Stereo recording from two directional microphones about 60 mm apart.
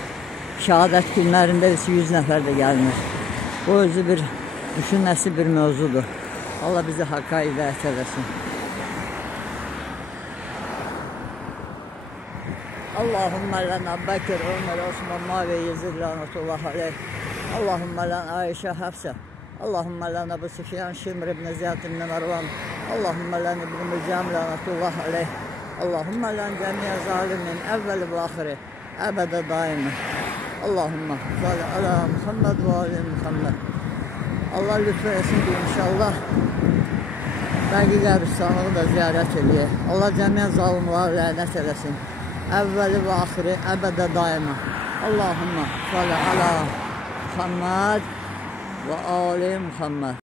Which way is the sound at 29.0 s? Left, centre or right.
Right.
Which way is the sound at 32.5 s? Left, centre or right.
Right.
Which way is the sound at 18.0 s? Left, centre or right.
Right.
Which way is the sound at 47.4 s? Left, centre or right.
Centre.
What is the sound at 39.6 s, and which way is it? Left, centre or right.
Speech, right.